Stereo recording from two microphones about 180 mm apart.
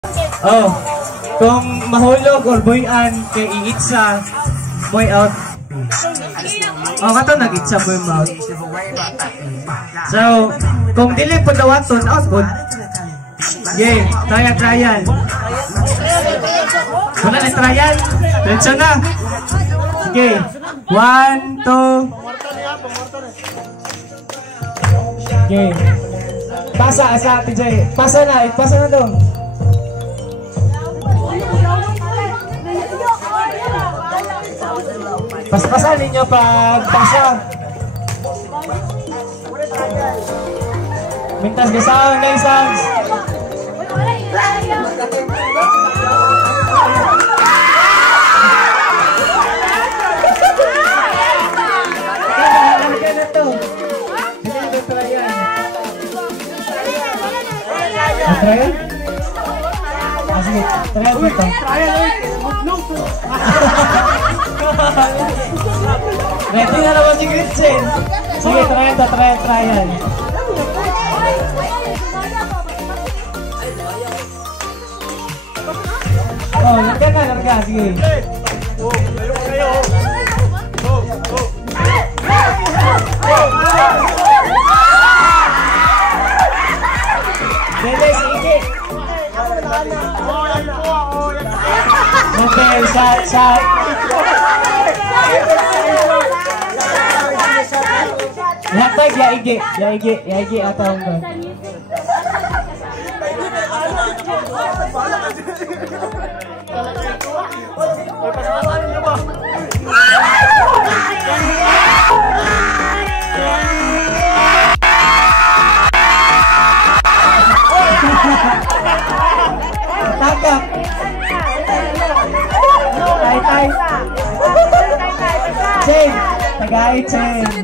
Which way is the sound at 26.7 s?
40° left (ahead or behind).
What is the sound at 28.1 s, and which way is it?
Music, 40° left (ahead or behind).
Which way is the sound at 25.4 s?
40° left (ahead or behind).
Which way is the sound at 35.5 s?
20° left (ahead or behind).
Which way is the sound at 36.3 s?
35° left (ahead or behind).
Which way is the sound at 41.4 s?
35° left (ahead or behind).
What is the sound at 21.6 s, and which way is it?
Speech, 10° left (ahead or behind).